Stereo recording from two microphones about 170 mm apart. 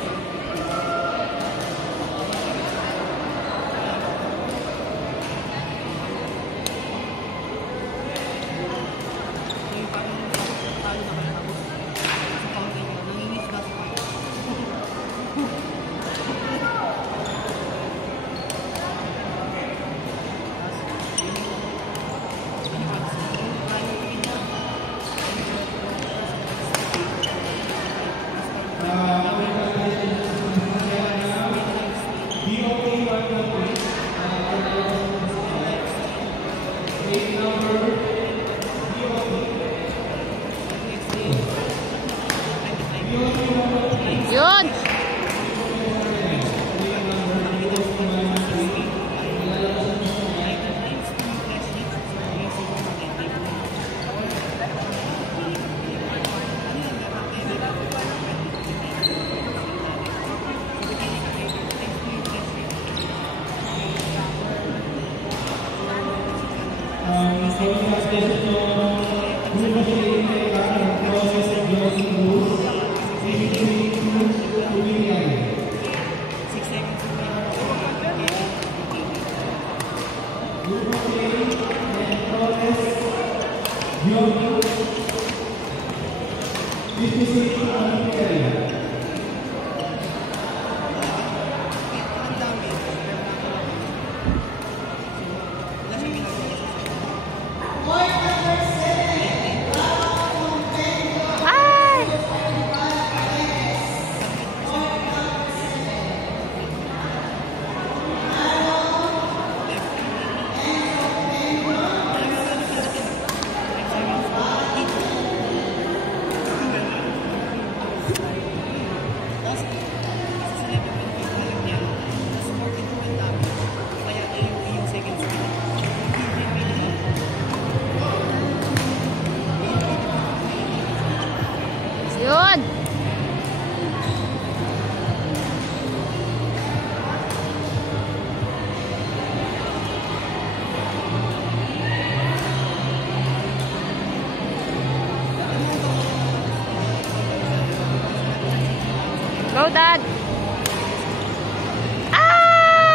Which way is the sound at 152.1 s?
5° right (ahead or behind).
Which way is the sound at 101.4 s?
10° right (ahead or behind).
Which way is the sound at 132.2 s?
20° right (ahead or behind).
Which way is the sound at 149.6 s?
15° right (ahead or behind).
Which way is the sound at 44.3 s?
25° right (ahead or behind).